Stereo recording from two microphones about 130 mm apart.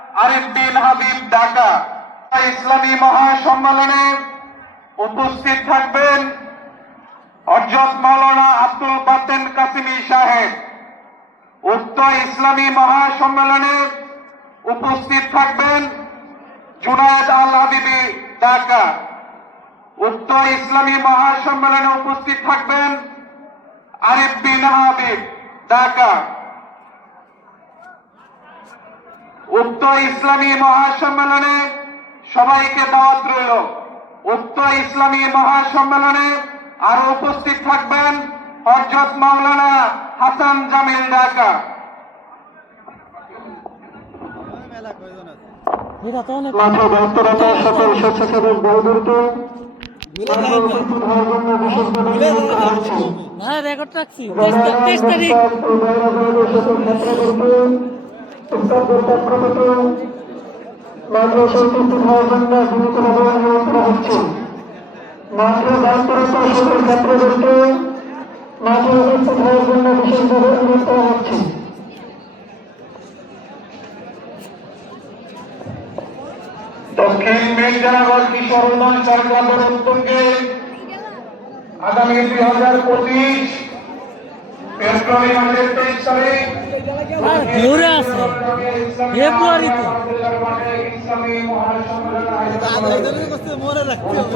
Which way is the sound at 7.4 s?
20° left (ahead or behind).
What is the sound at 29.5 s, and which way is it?
A man's voice, 25° left (ahead or behind).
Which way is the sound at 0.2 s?
40° left (ahead or behind).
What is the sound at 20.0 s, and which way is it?
A man's voice, 25° left (ahead or behind).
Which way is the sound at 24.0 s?
25° left (ahead or behind).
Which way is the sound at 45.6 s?
35° left (ahead or behind).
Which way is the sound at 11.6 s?
20° left (ahead or behind).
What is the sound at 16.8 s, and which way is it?
A man's voice, 25° left (ahead or behind).